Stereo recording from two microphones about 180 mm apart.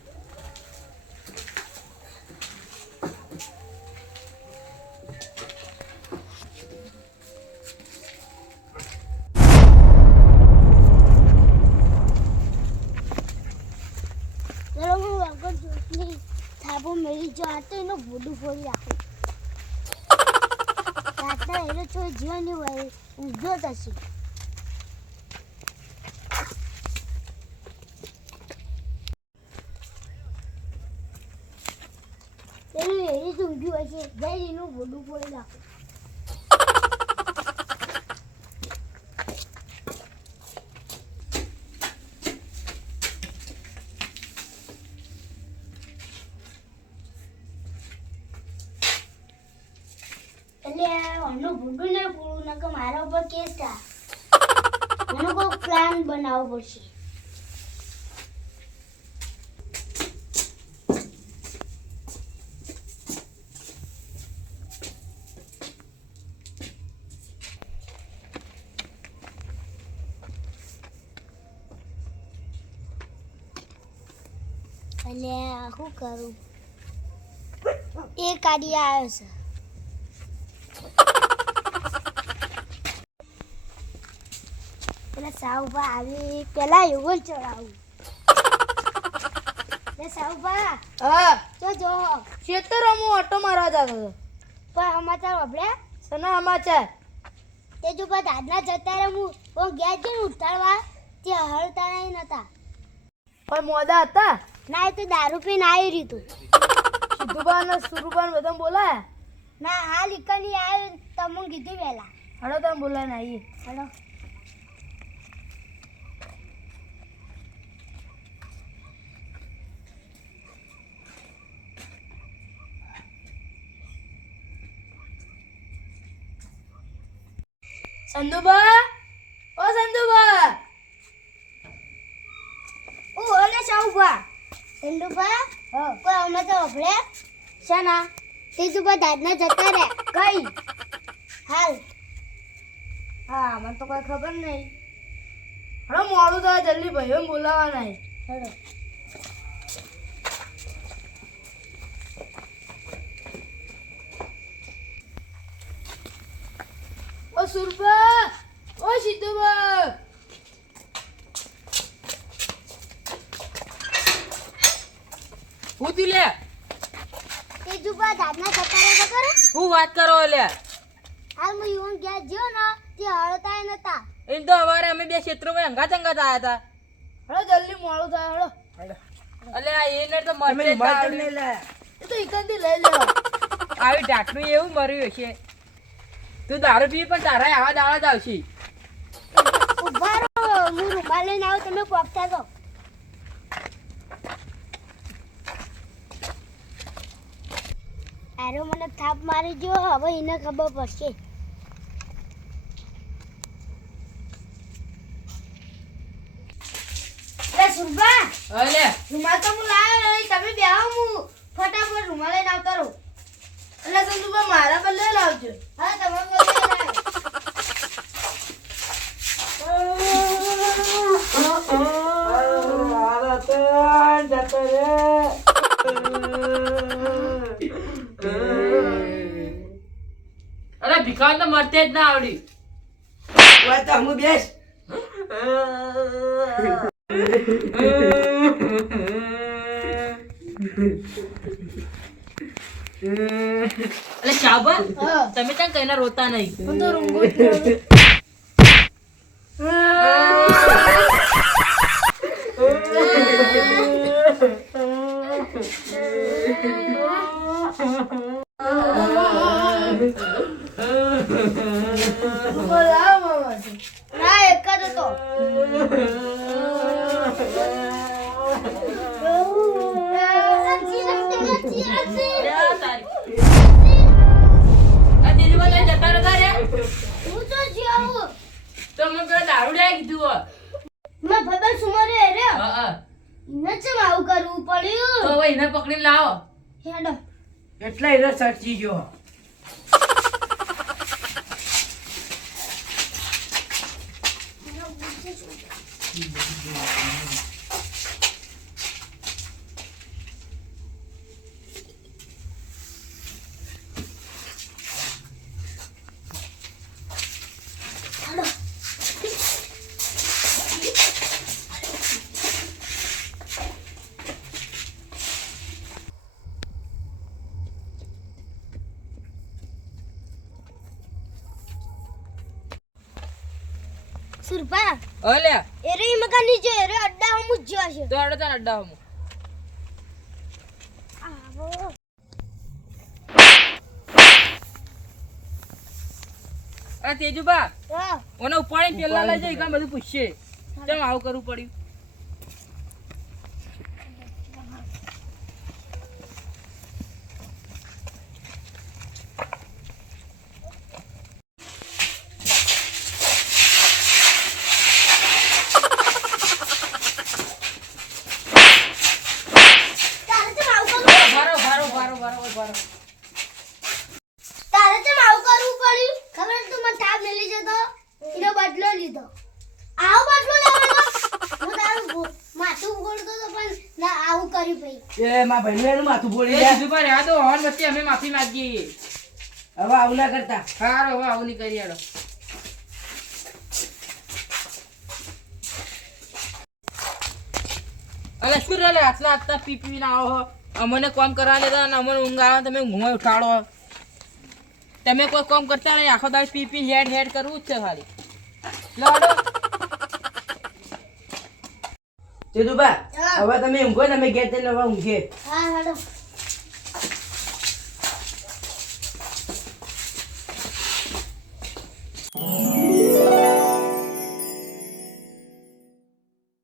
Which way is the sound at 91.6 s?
45° left (ahead or behind).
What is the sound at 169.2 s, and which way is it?
Speech, 5° left (ahead or behind).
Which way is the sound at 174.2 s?
15° right (ahead or behind).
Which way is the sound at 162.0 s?
25° right (ahead or behind).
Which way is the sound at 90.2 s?
15° left (ahead or behind).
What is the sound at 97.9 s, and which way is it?
A child's voice, 30° left (ahead or behind).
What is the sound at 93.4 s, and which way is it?
Speech, 5° right (ahead or behind).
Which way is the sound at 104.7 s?
10° left (ahead or behind).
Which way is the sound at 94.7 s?
35° left (ahead or behind).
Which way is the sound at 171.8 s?
10° left (ahead or behind).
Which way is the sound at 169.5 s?
10° right (ahead or behind).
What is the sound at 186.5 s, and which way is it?
A woman's voice, 15° right (ahead or behind).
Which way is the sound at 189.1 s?
Centre (ahead or behind).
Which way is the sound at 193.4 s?
5° right (ahead or behind).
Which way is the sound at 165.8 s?
10° right (ahead or behind).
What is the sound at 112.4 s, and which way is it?
Speech, 10° right (ahead or behind).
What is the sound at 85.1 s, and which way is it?
A child's voice, 20° left (ahead or behind).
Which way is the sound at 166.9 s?
10° right (ahead or behind).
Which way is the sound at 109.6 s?
15° left (ahead or behind).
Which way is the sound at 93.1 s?
10° left (ahead or behind).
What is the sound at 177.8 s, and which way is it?
Speech, 25° left (ahead or behind).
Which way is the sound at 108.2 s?
15° right (ahead or behind).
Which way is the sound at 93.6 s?
10° left (ahead or behind).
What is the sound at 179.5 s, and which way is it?
Speech, 15° right (ahead or behind).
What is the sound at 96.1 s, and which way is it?
Speech, 10° right (ahead or behind).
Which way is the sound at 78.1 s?
30° left (ahead or behind).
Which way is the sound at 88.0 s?
Centre (ahead or behind).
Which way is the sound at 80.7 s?
Centre (ahead or behind).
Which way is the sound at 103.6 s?
15° right (ahead or behind).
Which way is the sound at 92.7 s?
10° right (ahead or behind).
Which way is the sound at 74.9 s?
Centre (ahead or behind).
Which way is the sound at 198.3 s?
10° left (ahead or behind).